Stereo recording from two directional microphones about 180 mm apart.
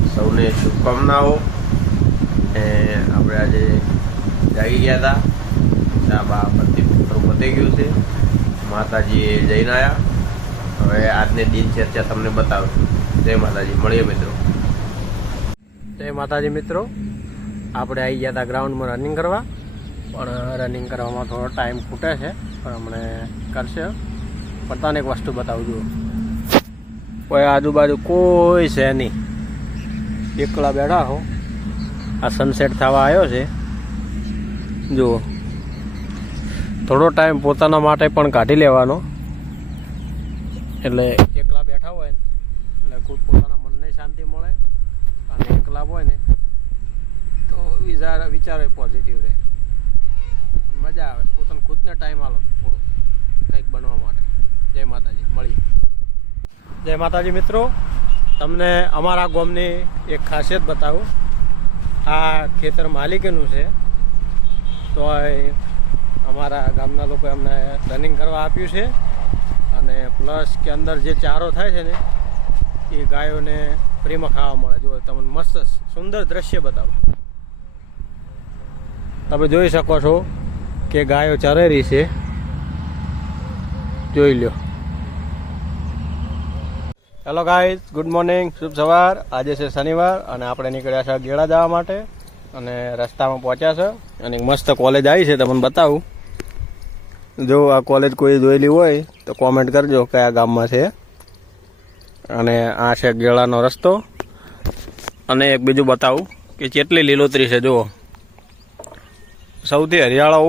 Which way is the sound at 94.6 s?
5° left (ahead or behind).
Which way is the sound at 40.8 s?
5° left (ahead or behind).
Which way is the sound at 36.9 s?
Centre (ahead or behind).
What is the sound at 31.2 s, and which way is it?
Vehicle, 60° left (ahead or behind).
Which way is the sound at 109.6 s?
5° right (ahead or behind).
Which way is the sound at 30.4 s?
Centre (ahead or behind).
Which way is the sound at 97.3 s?
15° left (ahead or behind).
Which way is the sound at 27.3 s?
5° left (ahead or behind).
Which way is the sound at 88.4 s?
Centre (ahead or behind).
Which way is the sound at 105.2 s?
10° left (ahead or behind).